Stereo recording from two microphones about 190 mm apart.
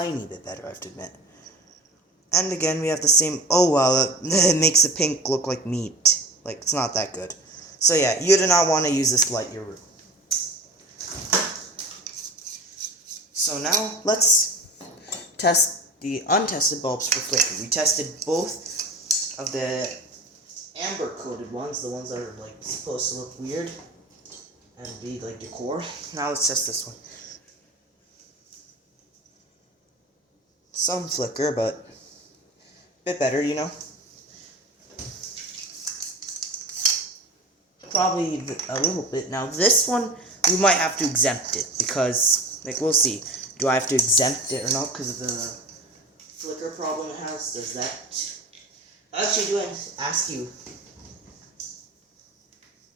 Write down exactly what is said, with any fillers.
tiny bit better, I have to admit. And again, we have the same... Oh, wow, it makes the pink look like meat. Like, it's not that good. So, yeah, you do not want to use this to light your room. So, now, let's test the untested bulbs for flicker. We tested both of the amber-coated ones, the ones that are, like, supposed to look weird and be, like, decor. Now, let's test this one. Some flicker, but a bit better, you know. Probably a little bit. Now, this one, we might have to exempt it, because, like, we'll see. Do I have to exempt it or not, because of the flicker problem it has? Does that... Actually, do I ask you...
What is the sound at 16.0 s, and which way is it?
Speech, 50° left (ahead or behind).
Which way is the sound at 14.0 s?
20° left (ahead or behind).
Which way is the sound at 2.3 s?
10° left (ahead or behind).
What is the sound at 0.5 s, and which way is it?
Speech, 10° left (ahead or behind).